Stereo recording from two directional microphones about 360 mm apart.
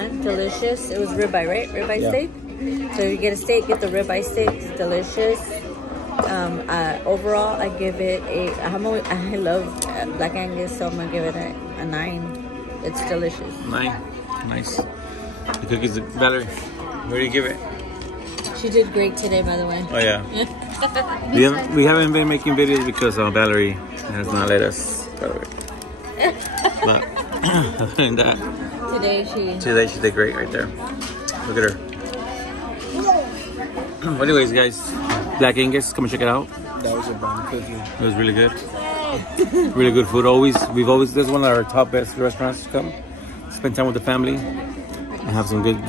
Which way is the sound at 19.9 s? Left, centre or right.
Centre.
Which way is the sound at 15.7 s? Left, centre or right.
Left.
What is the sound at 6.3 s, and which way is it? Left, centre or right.
Speech, centre.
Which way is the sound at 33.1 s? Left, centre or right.
Centre.